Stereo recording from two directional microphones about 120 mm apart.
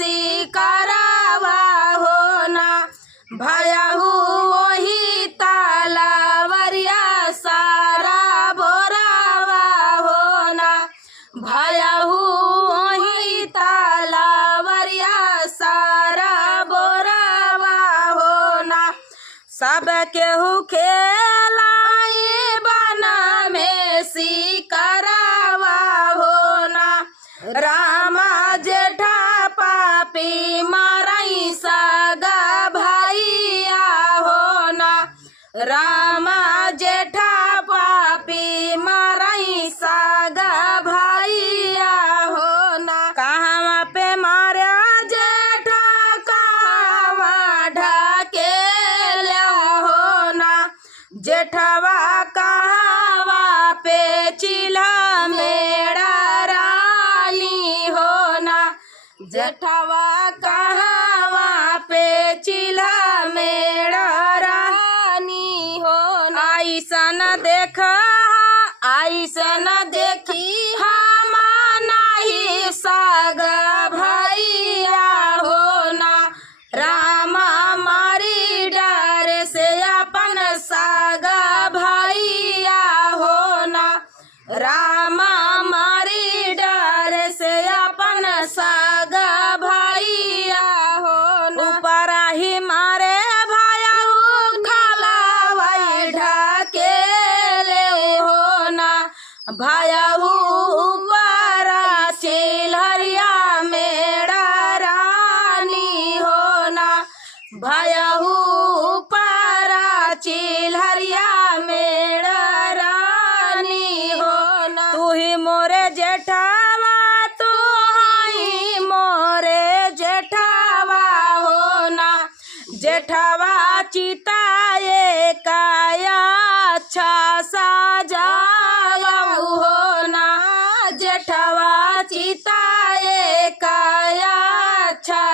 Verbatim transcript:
करावा हो ना भयहु वही तलवरिया सारा बोरावा हो ना भयहु वही तलवरिया सारा बोरावा हो ना सब केहू खेलाई बना में सिकरावा हो ना रामा जेठा पापी मारई सगा भैया हो ना रामा जेठा पापी मारई सगा भैया हो ना कहाँ पे मारा जेठा कहाँ ढकेला हो ना जेठवा कहाँ पे चिल्हा मेरा जेठवा कहाँ पे चिल्हा मेरा रानी हो ऐसन देखा ऐसन देखी हम नहीं सगा भैया हो ना रामा मारी डर से अपन सगा भैया हो ना रामा मारी डर से अपन सगा भैया हो ना ऊपर ही मारे भैया खलावाई ढकेले हो ना भैया ऊपर चिल्हरिया मेरा रानी हो ना भैया ऊपर चिल्हरिया मेरा रानी हो ना तू ही मोरे जेठावा तू ही मोरे जेठावा हो ना जेठावा चिताए काया अच्छा साजावा हो ना जेठवा चिताए काया अच्छा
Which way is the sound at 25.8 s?
30° right (ahead or behind).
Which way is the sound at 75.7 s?
40° right (ahead or behind).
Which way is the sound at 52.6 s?
15° left (ahead or behind).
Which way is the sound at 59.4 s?
40° right (ahead or behind).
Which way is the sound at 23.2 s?
35° right (ahead or behind).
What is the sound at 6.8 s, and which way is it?
Child singing, 35° right (ahead or behind).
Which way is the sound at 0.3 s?
35° right (ahead or behind).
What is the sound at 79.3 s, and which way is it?
Female singing, 10° left (ahead or behind).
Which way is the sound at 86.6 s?
15° left (ahead or behind).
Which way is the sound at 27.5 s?
15° left (ahead or behind).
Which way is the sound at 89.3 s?
35° right (ahead or behind).